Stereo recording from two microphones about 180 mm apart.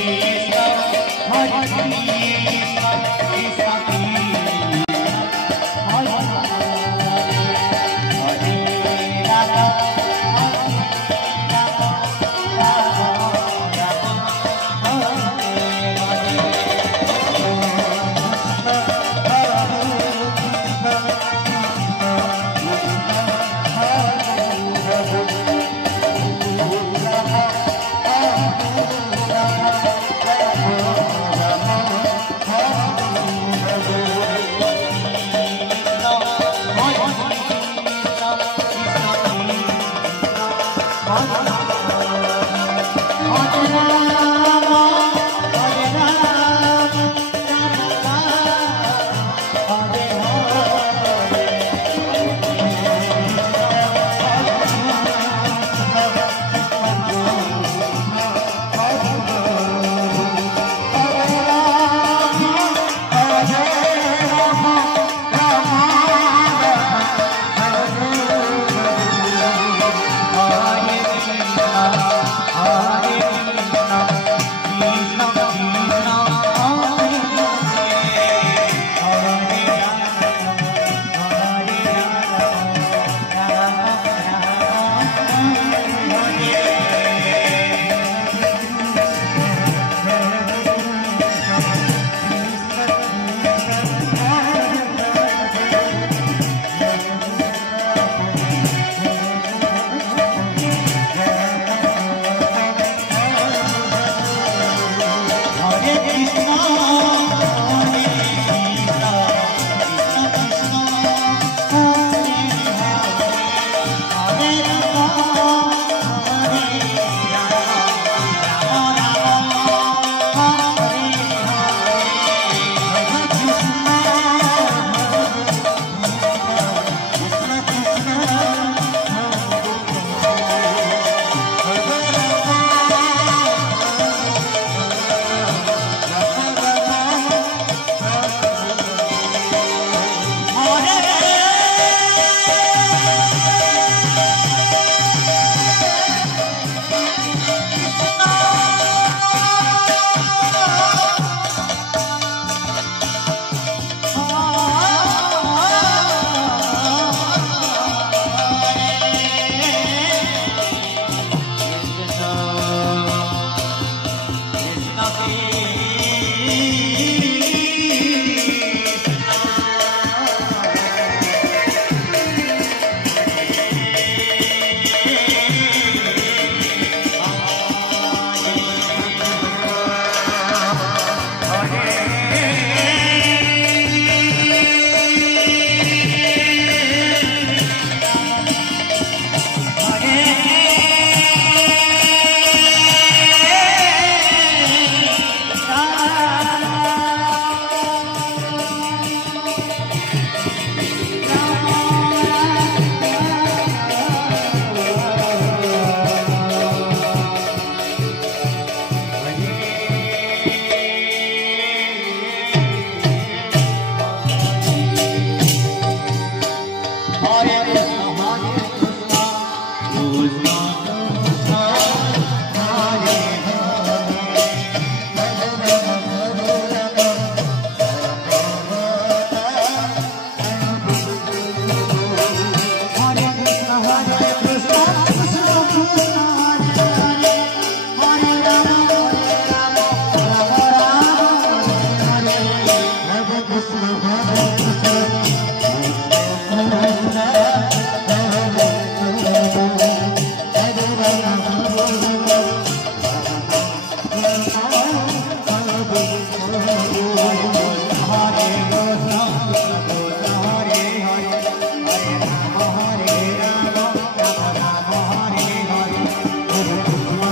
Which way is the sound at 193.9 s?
20° right (ahead or behind).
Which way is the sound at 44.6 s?
40° left (ahead or behind).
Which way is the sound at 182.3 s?
Centre (ahead or behind).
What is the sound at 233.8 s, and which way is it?
Music, 55° left (ahead or behind).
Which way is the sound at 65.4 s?
30° left (ahead or behind).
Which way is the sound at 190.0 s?
15° left (ahead or behind).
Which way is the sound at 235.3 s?
55° left (ahead or behind).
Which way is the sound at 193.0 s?
10° left (ahead or behind).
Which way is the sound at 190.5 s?
30° left (ahead or behind).